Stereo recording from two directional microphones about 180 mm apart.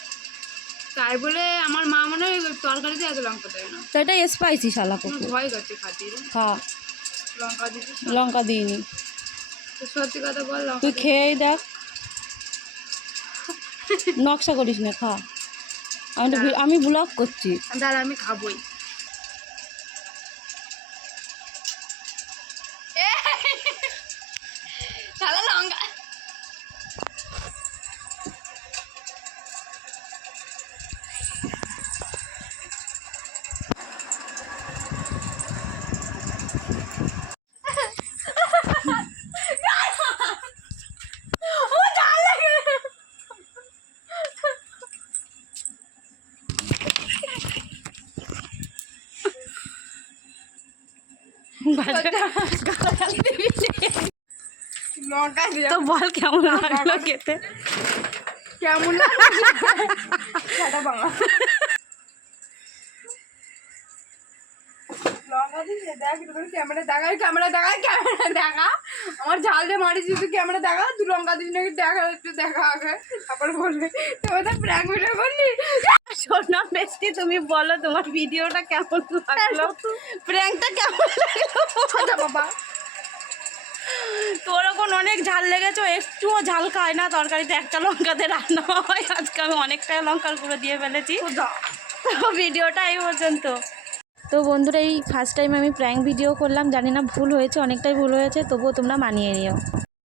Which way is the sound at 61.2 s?
5° left (ahead or behind).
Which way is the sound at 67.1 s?
30° left (ahead or behind).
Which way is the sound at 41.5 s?
30° left (ahead or behind).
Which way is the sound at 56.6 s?
25° left (ahead or behind).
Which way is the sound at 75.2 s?
20° left (ahead or behind).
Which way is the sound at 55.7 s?
15° left (ahead or behind).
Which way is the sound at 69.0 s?
Centre (ahead or behind).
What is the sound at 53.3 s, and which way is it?
Speech, 55° left (ahead or behind).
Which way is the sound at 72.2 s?
30° left (ahead or behind).